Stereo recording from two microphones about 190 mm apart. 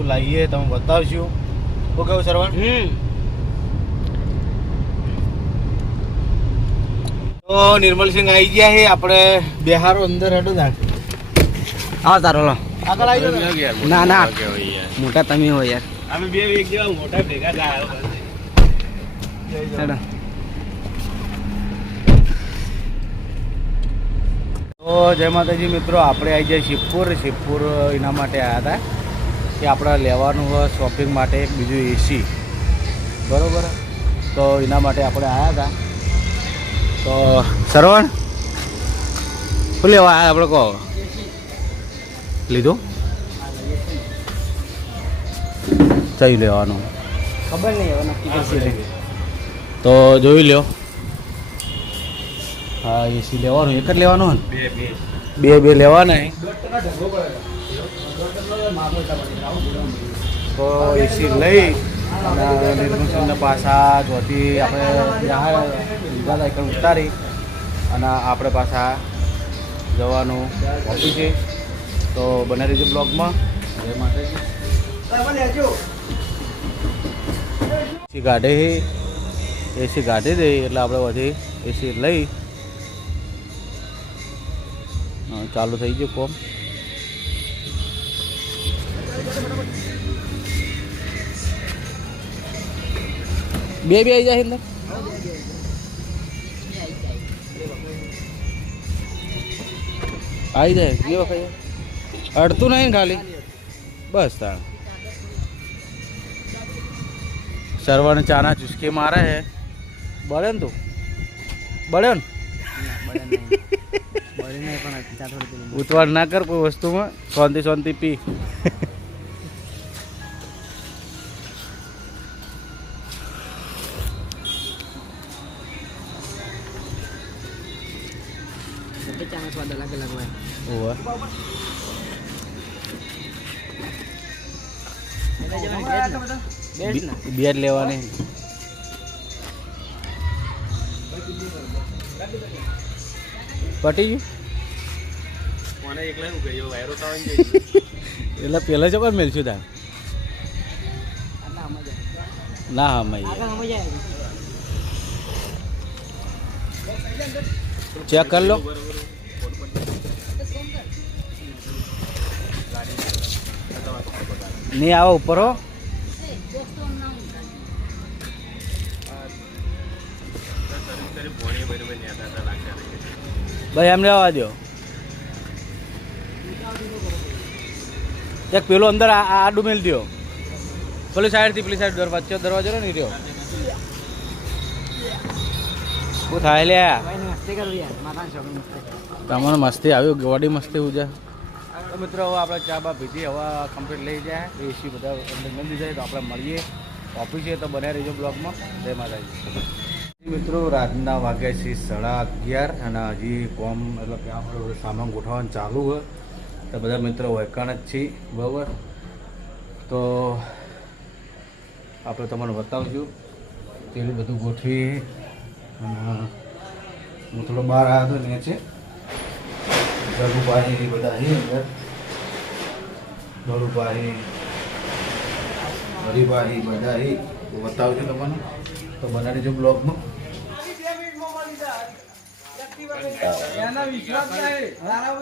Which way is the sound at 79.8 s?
10° left (ahead or behind).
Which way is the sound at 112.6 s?
5° left (ahead or behind).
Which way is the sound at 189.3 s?
25° left (ahead or behind).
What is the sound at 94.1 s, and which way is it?
Speech, 30° left (ahead or behind).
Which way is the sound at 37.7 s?
15° left (ahead or behind).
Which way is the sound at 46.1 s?
15° left (ahead or behind).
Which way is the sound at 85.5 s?
10° left (ahead or behind).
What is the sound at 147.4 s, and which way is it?
Speech, 20° left (ahead or behind).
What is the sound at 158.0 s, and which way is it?
Speech, 25° left (ahead or behind).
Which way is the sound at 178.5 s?
10° left (ahead or behind).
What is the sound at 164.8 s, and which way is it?
Speech, 10° left (ahead or behind).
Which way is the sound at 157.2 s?
60° left (ahead or behind).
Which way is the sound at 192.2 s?
10° right (ahead or behind).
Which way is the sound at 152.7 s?
25° left (ahead or behind).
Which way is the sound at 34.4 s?
5° right (ahead or behind).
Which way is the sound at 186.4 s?
5° left (ahead or behind).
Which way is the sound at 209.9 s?
15° right (ahead or behind).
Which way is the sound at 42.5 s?
10° left (ahead or behind).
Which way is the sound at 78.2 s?
15° left (ahead or behind).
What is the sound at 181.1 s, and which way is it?
Speech, centre (ahead or behind).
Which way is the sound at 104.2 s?
40° left (ahead or behind).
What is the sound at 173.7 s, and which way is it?
Speech, 10° left (ahead or behind).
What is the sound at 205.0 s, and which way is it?
A man's voice, 15° right (ahead or behind).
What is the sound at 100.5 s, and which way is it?
Speech, 30° left (ahead or behind).